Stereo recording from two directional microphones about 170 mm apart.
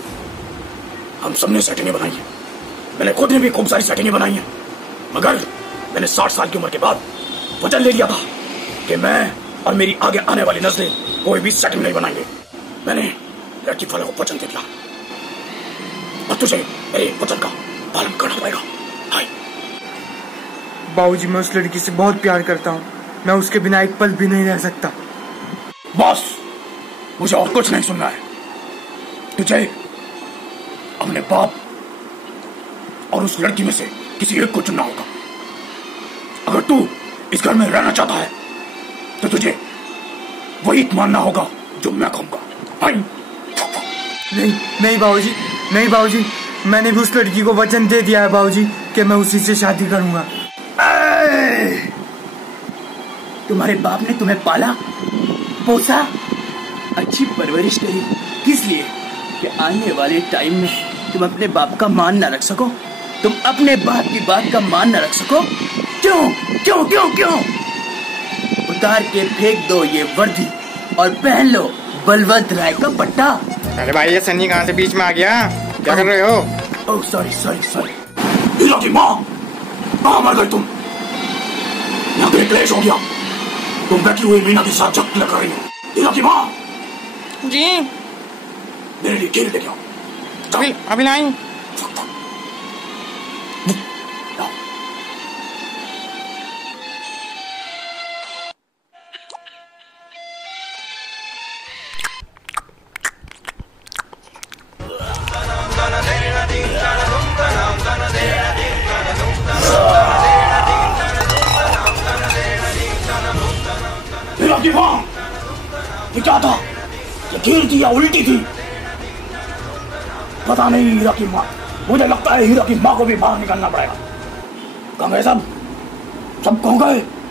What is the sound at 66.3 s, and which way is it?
Speech, centre (ahead or behind).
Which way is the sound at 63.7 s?
Centre (ahead or behind).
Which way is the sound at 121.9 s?
30° right (ahead or behind).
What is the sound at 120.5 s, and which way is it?
Speech, 25° right (ahead or behind).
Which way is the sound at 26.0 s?
Centre (ahead or behind).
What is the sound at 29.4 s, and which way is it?
Speech, 5° right (ahead or behind).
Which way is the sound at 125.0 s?
35° right (ahead or behind).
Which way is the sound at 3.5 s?
35° right (ahead or behind).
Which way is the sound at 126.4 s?
30° right (ahead or behind).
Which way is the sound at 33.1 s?
5° right (ahead or behind).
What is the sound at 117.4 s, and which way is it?
Speech, 25° right (ahead or behind).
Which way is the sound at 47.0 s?
20° right (ahead or behind).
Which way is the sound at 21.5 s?
5° right (ahead or behind).